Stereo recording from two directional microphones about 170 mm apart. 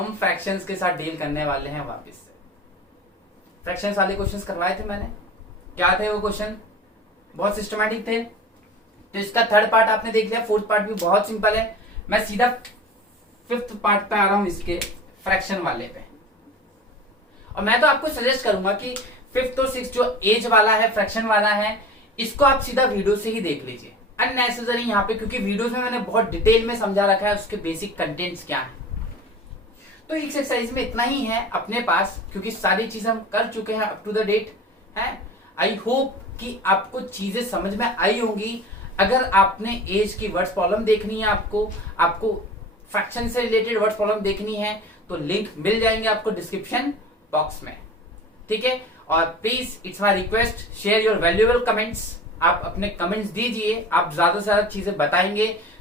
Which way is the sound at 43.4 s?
15° left (ahead or behind).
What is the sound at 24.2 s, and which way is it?
Speech, 10° left (ahead or behind).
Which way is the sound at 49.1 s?
15° left (ahead or behind).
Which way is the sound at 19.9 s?
15° left (ahead or behind).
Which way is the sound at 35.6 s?
15° left (ahead or behind).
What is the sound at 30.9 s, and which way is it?
Speech, 15° left (ahead or behind).